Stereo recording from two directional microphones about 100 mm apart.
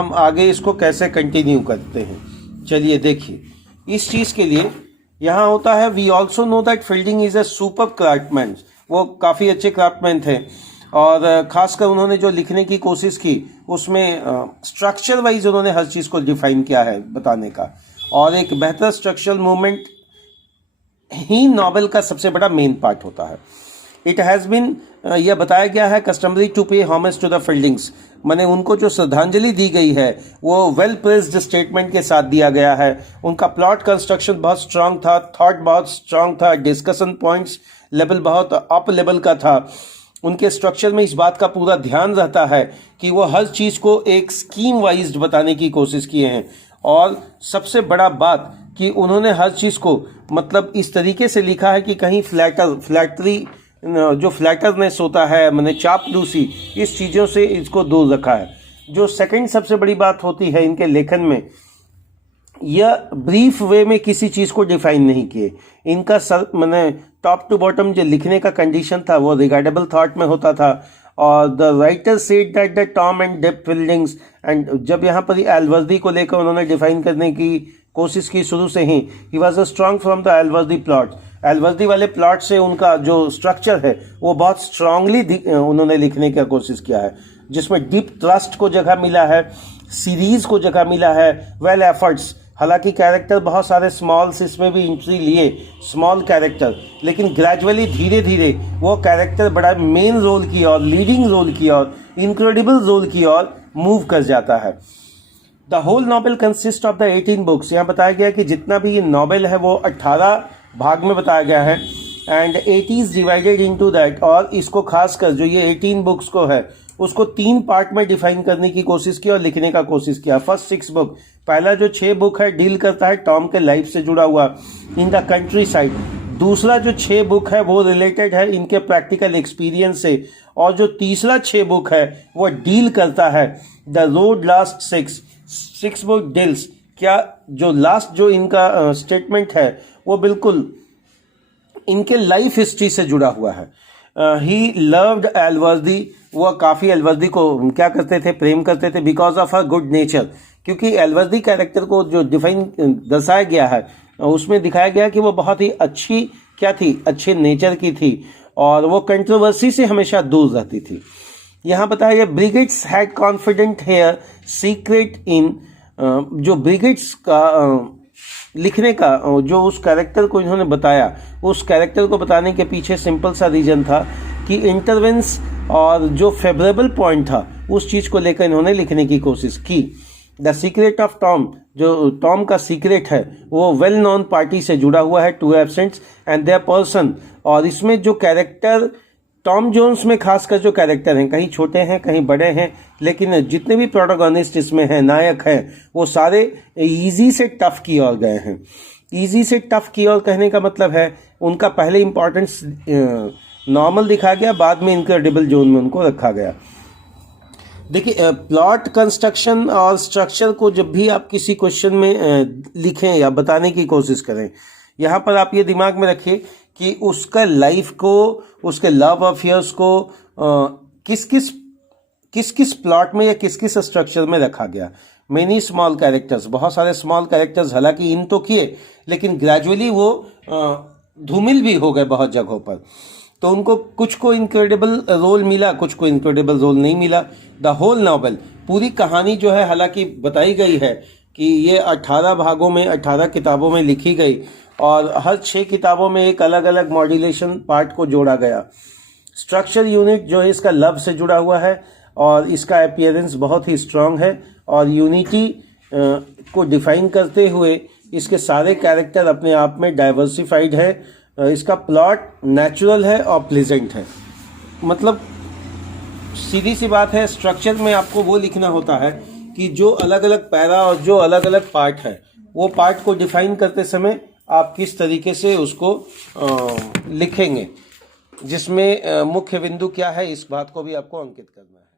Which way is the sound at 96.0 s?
40° right (ahead or behind).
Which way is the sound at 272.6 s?
50° right (ahead or behind).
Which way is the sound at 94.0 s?
30° right (ahead or behind).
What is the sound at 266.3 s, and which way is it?
Speech, 45° right (ahead or behind).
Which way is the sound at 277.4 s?
45° right (ahead or behind).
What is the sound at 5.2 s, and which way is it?
Speech, 45° right (ahead or behind).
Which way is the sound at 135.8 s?
80° right.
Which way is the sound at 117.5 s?
45° right (ahead or behind).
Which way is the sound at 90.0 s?
30° right (ahead or behind).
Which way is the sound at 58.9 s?
30° right (ahead or behind).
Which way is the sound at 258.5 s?
45° right (ahead or behind).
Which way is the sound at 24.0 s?
50° right (ahead or behind).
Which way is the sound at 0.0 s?
45° right (ahead or behind).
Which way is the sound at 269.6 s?
70° right (ahead or behind).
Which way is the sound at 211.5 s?
40° right (ahead or behind).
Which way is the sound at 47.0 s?
50° right (ahead or behind).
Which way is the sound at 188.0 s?
25° right (ahead or behind).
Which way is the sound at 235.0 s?
50° right (ahead or behind).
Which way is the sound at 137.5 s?
50° right (ahead or behind).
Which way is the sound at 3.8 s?
80° right.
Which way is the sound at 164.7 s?
20° right (ahead or behind).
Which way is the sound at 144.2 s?
55° right (ahead or behind).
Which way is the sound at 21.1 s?
45° right (ahead or behind).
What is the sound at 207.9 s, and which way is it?
Speech, 45° right (ahead or behind).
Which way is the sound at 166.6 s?
25° right (ahead or behind).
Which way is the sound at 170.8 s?
20° right (ahead or behind).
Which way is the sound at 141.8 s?
40° right (ahead or behind).